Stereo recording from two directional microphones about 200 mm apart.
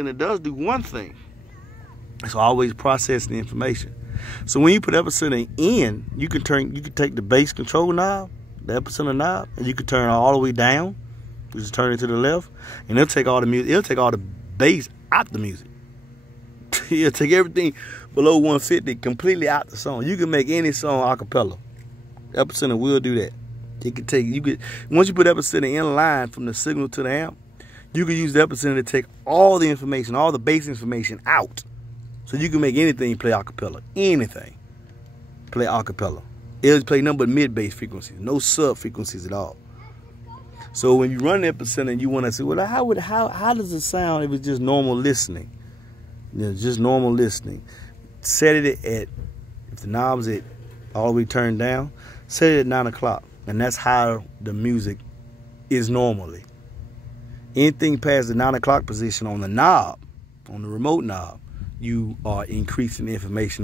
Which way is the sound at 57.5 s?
15° left (ahead or behind).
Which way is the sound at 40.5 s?
10° left (ahead or behind).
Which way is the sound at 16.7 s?
10° left (ahead or behind).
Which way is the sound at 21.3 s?
20° left (ahead or behind).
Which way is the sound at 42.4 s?
20° left (ahead or behind).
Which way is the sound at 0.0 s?
Centre (ahead or behind).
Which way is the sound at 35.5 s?
15° left (ahead or behind).